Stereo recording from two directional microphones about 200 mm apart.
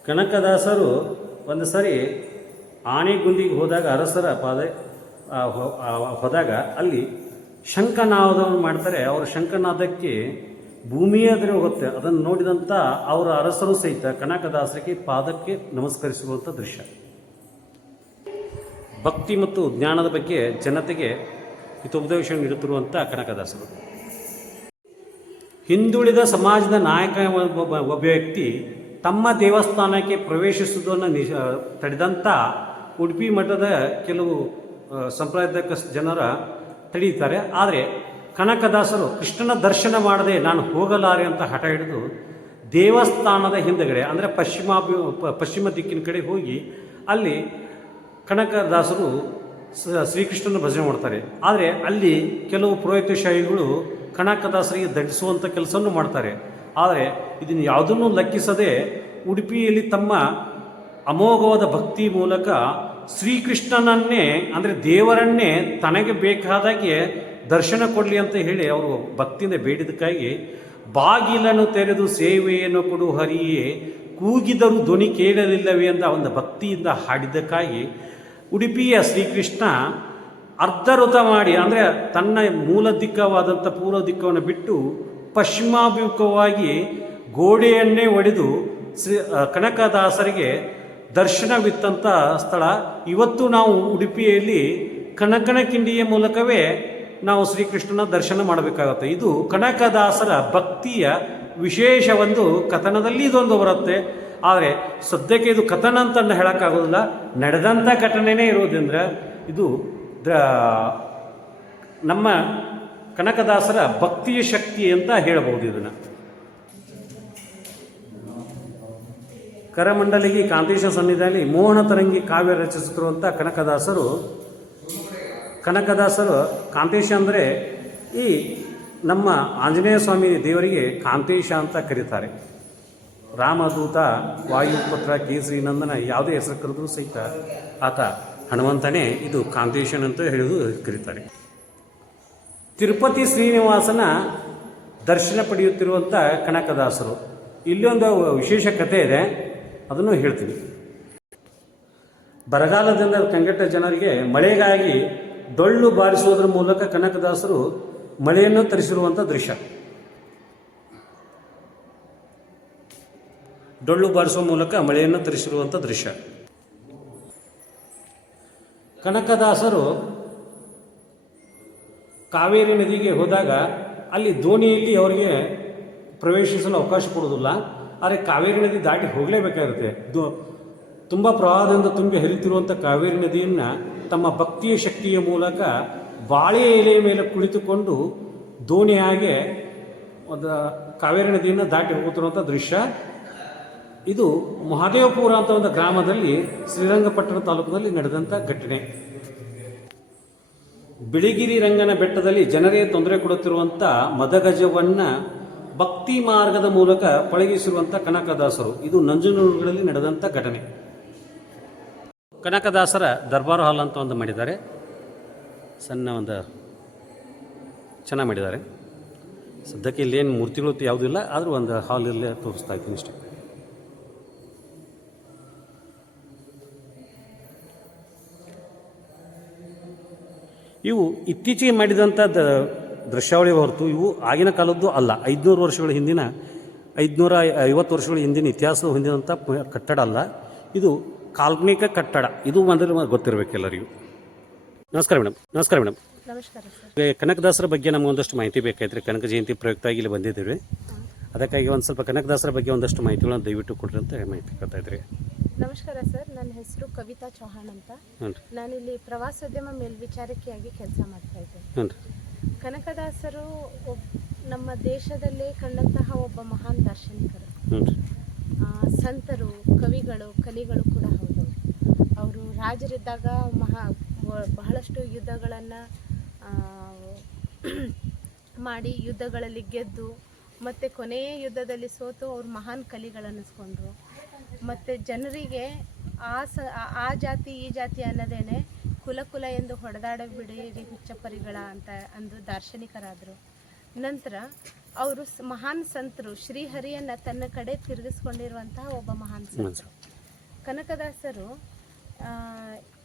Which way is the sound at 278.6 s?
5° right (ahead or behind).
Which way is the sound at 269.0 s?
5° right (ahead or behind).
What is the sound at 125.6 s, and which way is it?
A man's voice, 15° left (ahead or behind).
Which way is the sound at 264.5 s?
5° right (ahead or behind).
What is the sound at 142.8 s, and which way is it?
A man's voice, 10° left (ahead or behind).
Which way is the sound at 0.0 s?
10° left (ahead or behind).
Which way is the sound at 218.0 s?
5° left (ahead or behind).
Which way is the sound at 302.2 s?
10° right (ahead or behind).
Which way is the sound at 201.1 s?
25° left (ahead or behind).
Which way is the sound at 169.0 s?
20° left (ahead or behind).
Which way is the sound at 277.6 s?
5° right (ahead or behind).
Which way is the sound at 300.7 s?
5° right (ahead or behind).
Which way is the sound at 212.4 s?
Centre (ahead or behind).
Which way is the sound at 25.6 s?
5° right (ahead or behind).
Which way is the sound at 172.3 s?
25° left (ahead or behind).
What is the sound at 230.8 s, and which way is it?
A man's voice, 5° left (ahead or behind).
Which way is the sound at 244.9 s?
5° right (ahead or behind).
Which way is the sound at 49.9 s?
5° right (ahead or behind).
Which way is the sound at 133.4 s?
15° left (ahead or behind).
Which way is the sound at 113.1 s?
5° left (ahead or behind).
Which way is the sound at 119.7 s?
15° left (ahead or behind).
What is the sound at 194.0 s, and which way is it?
A man's voice, 25° left (ahead or behind).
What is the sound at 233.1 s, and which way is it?
A man's voice, 15° left (ahead or behind).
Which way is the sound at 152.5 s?
15° left (ahead or behind).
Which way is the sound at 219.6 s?
5° left (ahead or behind).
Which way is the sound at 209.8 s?
20° left (ahead or behind).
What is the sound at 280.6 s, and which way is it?
Speech, 5° right (ahead or behind).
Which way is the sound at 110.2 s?
5° left (ahead or behind).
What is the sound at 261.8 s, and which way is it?
Speech, centre (ahead or behind).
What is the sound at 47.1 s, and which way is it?
A man's voice, 5° right (ahead or behind).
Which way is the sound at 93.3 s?
5° right (ahead or behind).